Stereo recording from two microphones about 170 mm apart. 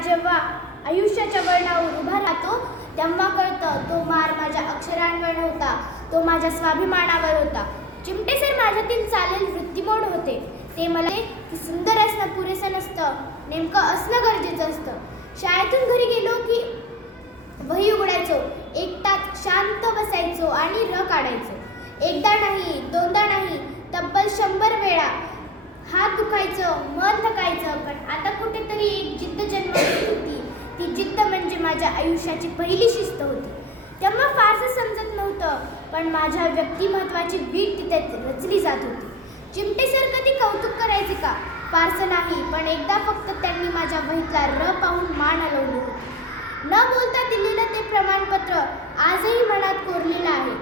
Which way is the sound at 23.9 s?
20° left (ahead or behind).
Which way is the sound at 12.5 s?
15° left (ahead or behind).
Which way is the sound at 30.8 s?
10° left (ahead or behind).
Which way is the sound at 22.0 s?
20° left (ahead or behind).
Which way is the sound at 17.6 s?
20° left (ahead or behind).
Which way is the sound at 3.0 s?
10° left (ahead or behind).